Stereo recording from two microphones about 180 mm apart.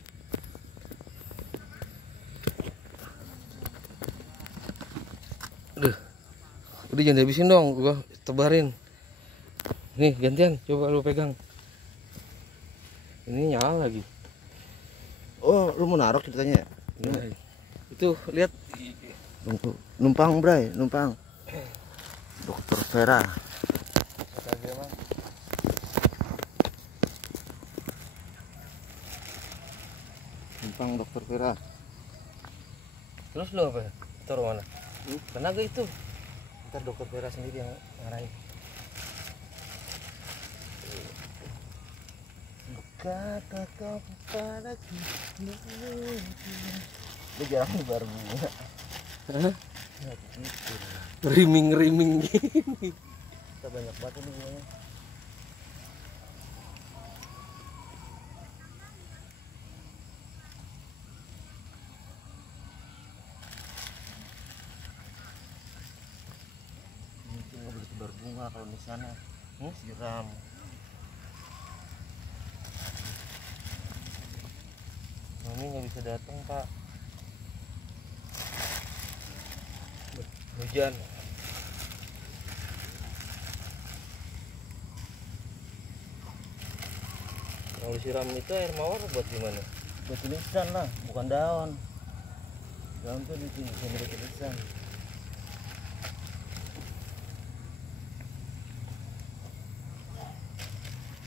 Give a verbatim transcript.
Aduh. Udah jangan habisin dong, gua tebarin. Nih gantian, coba lu pegang. Ini nyala lagi. Oh, lu mau naruh ceritanya? Nah, itu lihat numpang, Bray, numpang. Dokter Vera. Numpang Dokter Vera. Terus lu apa? Taruh mana? Hmm? Tenaga itu. Ntar Dokter Vera sendiri yang ngarahin. Kata-kata padaku. Lu jarang baru bunga. Hah? Riming-riming gini. Kita banyak banget ini bunganya. Mungkin nggak boleh sebar bunga kalau di sana. Hmm? Siram. Mami nggak bisa datang, Pak. Hujan. Kalau siram itu air mawar buat gimana? Buat tulisan lah, bukan daun. Daun tuh di sini bisa tulisan.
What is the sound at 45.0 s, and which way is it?
Speech, 5° right (ahead or behind).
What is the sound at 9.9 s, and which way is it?
Speech, 35° right (ahead or behind).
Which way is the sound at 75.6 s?
20° right (ahead or behind).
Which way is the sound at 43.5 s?
10° right (ahead or behind).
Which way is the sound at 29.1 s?
15° right (ahead or behind).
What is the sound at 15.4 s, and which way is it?
Speech, 40° left (ahead or behind).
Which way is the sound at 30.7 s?
50° left (ahead or behind).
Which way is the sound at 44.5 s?
5° left (ahead or behind).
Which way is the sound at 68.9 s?
Centre (ahead or behind).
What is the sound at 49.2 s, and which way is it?
Speech, 20° right (ahead or behind).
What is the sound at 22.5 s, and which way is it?
Speech, 20° left (ahead or behind).